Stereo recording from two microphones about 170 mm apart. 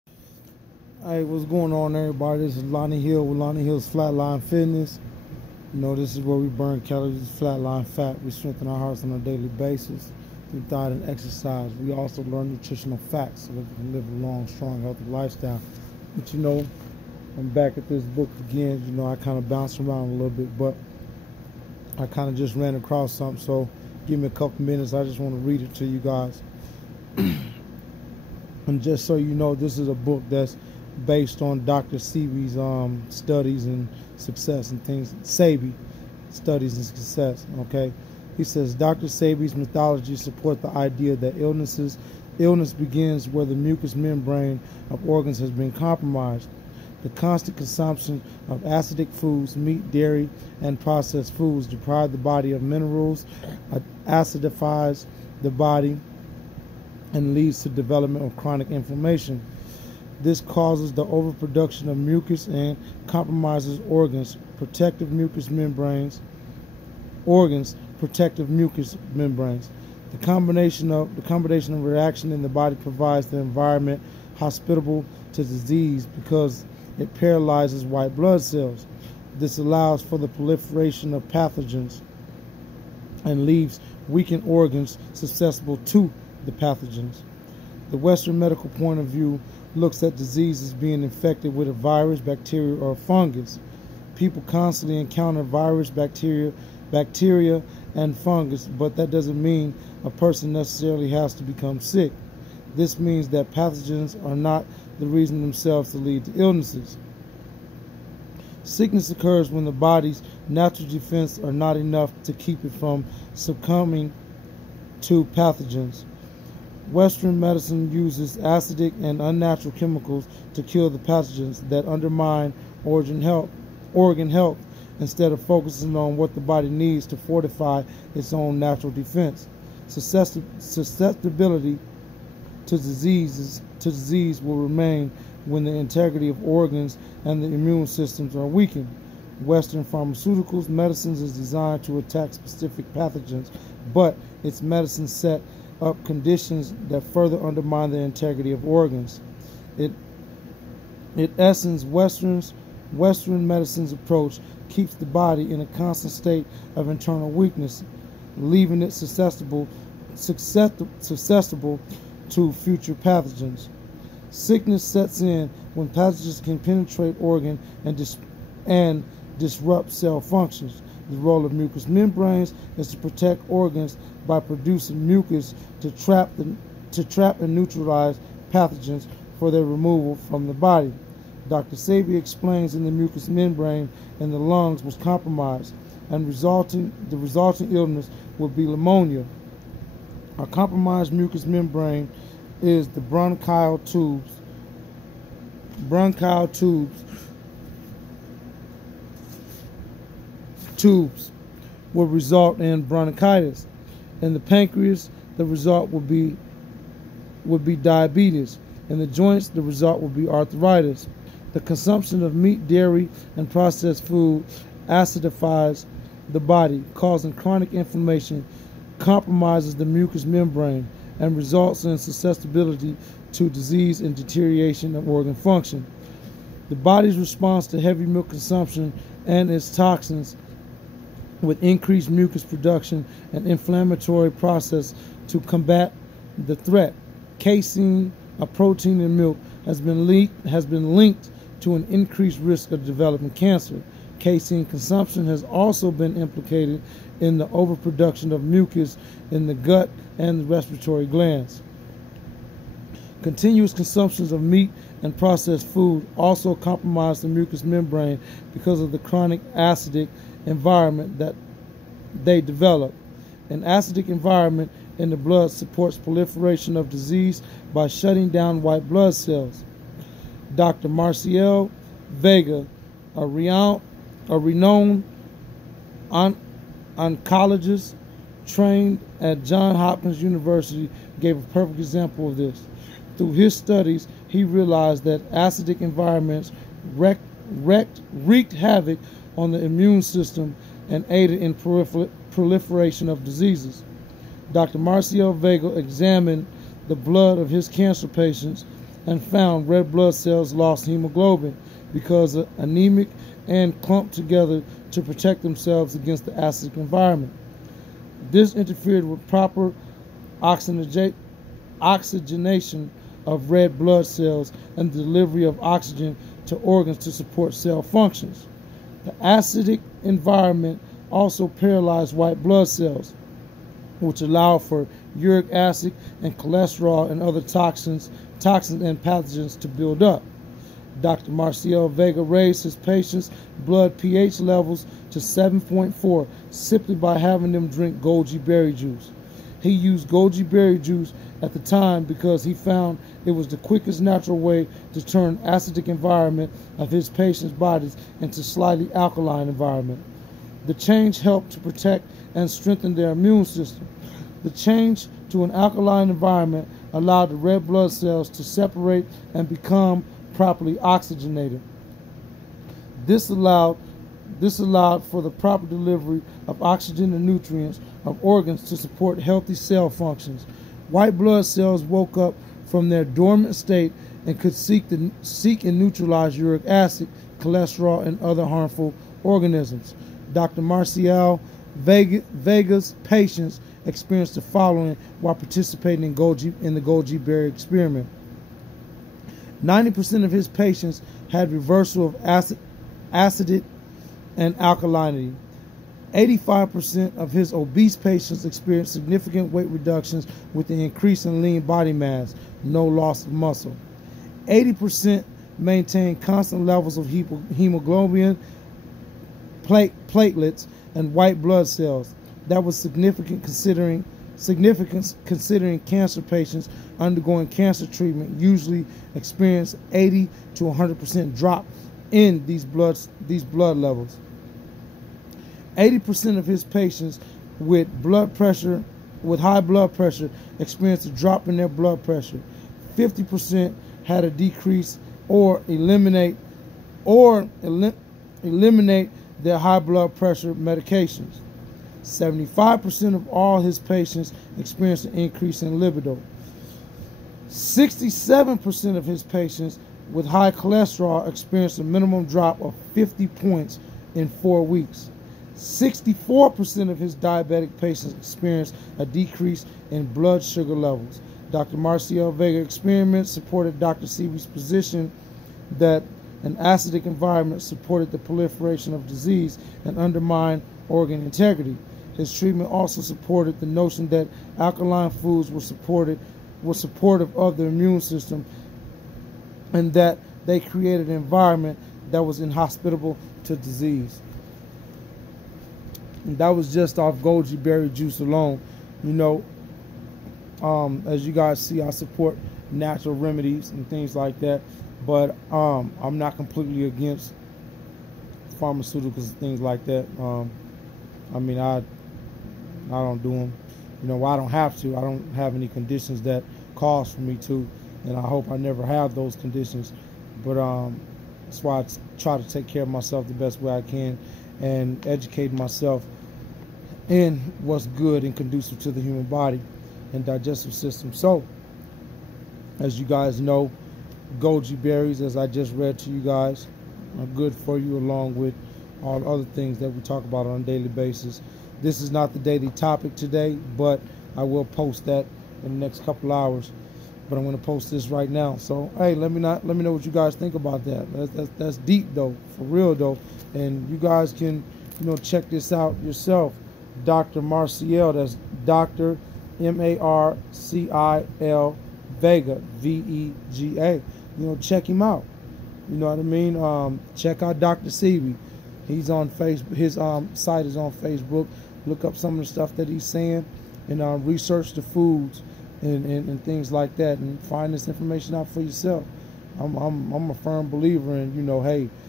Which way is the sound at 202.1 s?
5° right (ahead or behind).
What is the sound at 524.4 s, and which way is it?
Speech, 10° left (ahead or behind).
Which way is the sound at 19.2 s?
Centre (ahead or behind).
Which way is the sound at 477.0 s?
5° left (ahead or behind).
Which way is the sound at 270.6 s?
5° left (ahead or behind).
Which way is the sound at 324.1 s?
Centre (ahead or behind).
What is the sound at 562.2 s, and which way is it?
Speech, 5° right (ahead or behind).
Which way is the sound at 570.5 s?
Centre (ahead or behind).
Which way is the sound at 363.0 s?
Centre (ahead or behind).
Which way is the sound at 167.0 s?
5° left (ahead or behind).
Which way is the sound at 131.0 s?
5° left (ahead or behind).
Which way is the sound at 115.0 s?
5° left (ahead or behind).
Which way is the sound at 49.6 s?
Centre (ahead or behind).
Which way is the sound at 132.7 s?
5° left (ahead or behind).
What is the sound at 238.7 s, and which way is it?
Speech, centre (ahead or behind).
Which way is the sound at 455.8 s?
5° left (ahead or behind).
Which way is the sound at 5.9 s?
5° right (ahead or behind).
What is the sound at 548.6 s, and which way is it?
A man's voice, 5° left (ahead or behind).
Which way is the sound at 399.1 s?
5° left (ahead or behind).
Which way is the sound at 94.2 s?
5° left (ahead or behind).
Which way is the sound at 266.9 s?
Centre (ahead or behind).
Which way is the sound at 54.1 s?
5° left (ahead or behind).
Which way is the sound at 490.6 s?
5° left (ahead or behind).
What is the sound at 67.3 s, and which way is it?
Speech, 5° right (ahead or behind).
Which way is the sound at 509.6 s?
10° right (ahead or behind).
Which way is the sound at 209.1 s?
Centre (ahead or behind).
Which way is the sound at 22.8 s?
25° left (ahead or behind).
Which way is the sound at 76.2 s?
5° right (ahead or behind).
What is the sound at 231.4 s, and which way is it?
A man's voice, centre (ahead or behind).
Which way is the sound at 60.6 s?
Centre (ahead or behind).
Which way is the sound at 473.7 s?
5° left (ahead or behind).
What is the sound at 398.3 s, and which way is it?
Speech, 25° right (ahead or behind).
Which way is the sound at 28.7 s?
Centre (ahead or behind).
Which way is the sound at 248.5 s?
Centre (ahead or behind).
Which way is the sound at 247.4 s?
30° left (ahead or behind).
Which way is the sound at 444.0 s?
30° left (ahead or behind).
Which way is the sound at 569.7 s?
15° left (ahead or behind).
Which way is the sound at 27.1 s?
Centre (ahead or behind).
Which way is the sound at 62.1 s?
Centre (ahead or behind).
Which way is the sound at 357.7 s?
5° left (ahead or behind).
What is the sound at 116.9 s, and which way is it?
Speech, 5° left (ahead or behind).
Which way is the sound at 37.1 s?
Centre (ahead or behind).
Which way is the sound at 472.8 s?
25° left (ahead or behind).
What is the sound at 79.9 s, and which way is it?
Speech, 25° left (ahead or behind).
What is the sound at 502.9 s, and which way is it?
Speech, 5° left (ahead or behind).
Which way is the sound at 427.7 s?
5° left (ahead or behind).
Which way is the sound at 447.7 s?
Centre (ahead or behind).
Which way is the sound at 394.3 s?
5° left (ahead or behind).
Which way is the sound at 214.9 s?
Centre (ahead or behind).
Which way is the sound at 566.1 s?
Centre (ahead or behind).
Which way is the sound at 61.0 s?
20° left (ahead or behind).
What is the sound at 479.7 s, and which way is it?
Speech, 5° left (ahead or behind).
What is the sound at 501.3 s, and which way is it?
Speech, centre (ahead or behind).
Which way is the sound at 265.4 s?
30° left (ahead or behind).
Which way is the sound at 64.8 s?
Centre (ahead or behind).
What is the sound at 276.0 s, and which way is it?
A man's voice, centre (ahead or behind).